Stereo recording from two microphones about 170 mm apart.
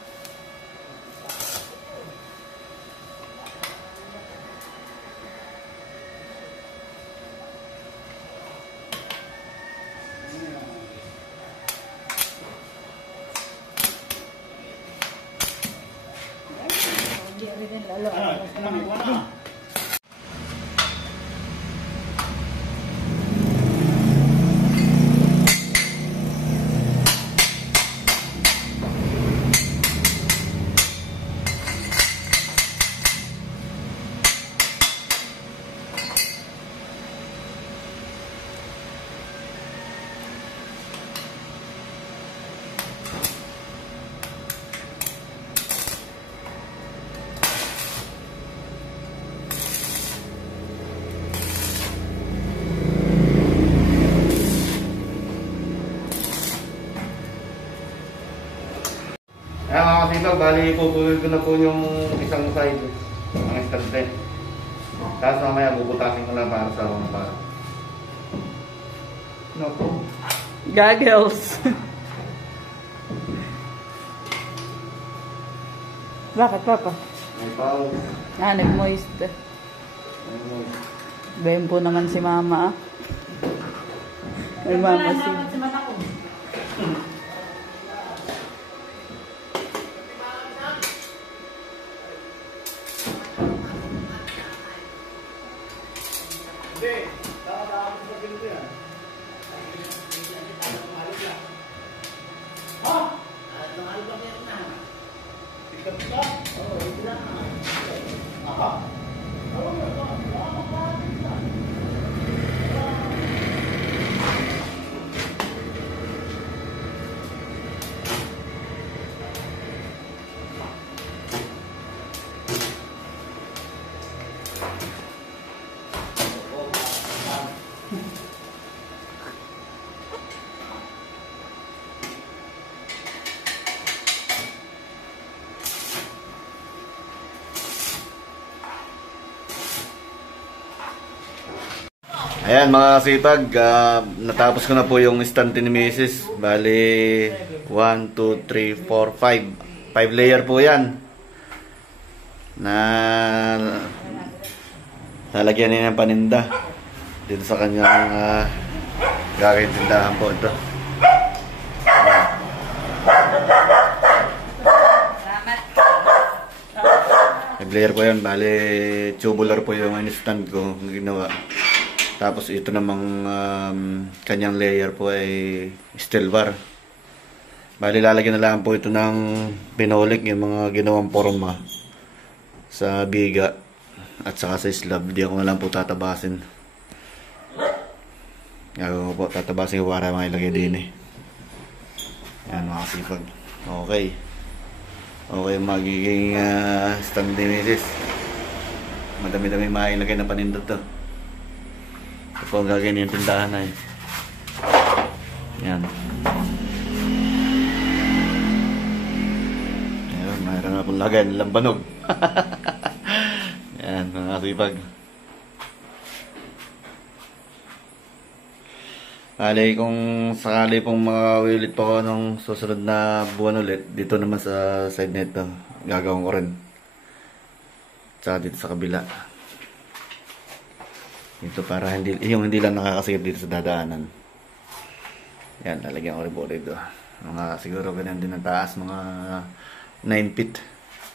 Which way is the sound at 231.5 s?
Centre (ahead or behind).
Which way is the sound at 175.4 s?
Centre (ahead or behind).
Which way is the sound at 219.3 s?
5° left (ahead or behind).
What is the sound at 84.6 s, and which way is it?
Speech, 20° right (ahead or behind).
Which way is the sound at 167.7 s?
5° right (ahead or behind).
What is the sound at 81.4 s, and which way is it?
Speech, 20° right (ahead or behind).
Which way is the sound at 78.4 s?
20° right (ahead or behind).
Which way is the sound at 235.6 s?
5° right (ahead or behind).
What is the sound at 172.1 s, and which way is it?
Speech, 5° right (ahead or behind).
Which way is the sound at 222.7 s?
5° right (ahead or behind).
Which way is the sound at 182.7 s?
Centre (ahead or behind).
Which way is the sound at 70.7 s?
20° right (ahead or behind).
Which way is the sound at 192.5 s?
Centre (ahead or behind).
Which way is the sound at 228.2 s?
10° right (ahead or behind).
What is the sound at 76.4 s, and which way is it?
Speech, 20° right (ahead or behind).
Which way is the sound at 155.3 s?
10° left (ahead or behind).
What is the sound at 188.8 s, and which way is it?
Speech, centre (ahead or behind).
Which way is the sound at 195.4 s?
20° left (ahead or behind).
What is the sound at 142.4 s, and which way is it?
Speech, 5° right (ahead or behind).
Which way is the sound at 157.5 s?
5° left (ahead or behind).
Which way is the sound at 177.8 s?
Centre (ahead or behind).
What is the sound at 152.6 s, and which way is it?
Mantra, 5° left (ahead or behind).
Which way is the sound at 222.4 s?
25° right (ahead or behind).